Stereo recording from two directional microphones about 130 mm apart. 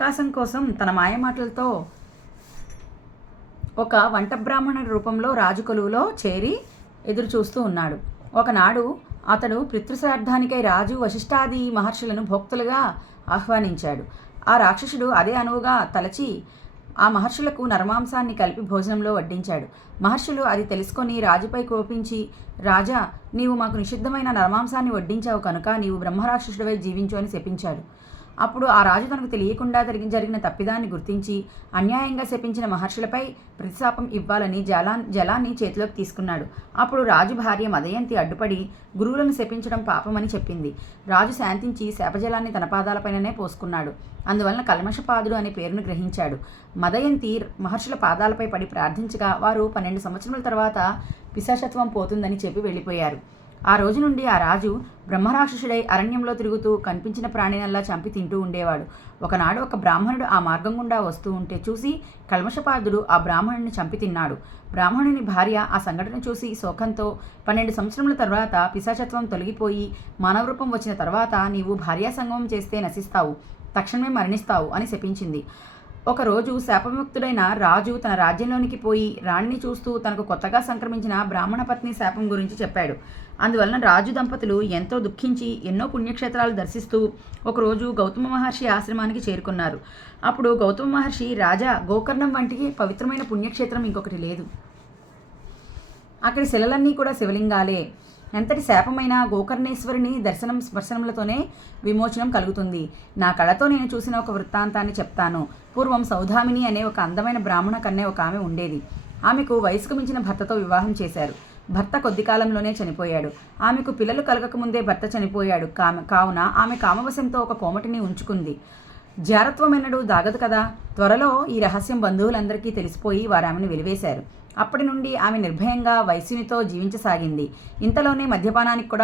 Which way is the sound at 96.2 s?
25° left (ahead or behind).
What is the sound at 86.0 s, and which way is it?
A woman's voice, 10° left (ahead or behind).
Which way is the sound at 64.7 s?
20° left (ahead or behind).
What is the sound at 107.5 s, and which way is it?
A woman's voice, 25° left (ahead or behind).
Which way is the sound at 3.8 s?
25° left (ahead or behind).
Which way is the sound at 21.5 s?
20° left (ahead or behind).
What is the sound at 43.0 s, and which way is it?
A woman's voice, 20° left (ahead or behind).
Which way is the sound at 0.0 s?
15° left (ahead or behind).